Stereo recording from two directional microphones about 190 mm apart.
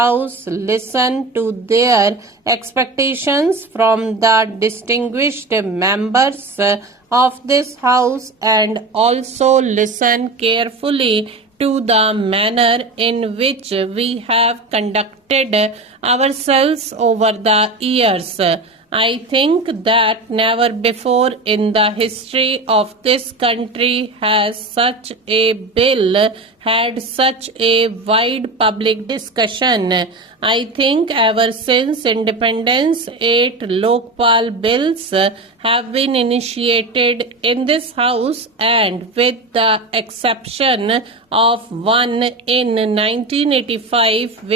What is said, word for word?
house listened to their expectations from the distinguished members of this house and also listened carefully to the manner in which we have conducted ourselves over the years. I think that never before in the history of this country has such a bill had such a wide public discussion. I think ever since independence, eight Lokpal bills have been initiated in this house, and with the exception of one in nineteen eighty-five,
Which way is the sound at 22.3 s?
30° right (ahead or behind).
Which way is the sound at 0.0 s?
10° right (ahead or behind).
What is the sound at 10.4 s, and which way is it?
Speech, 25° right (ahead or behind).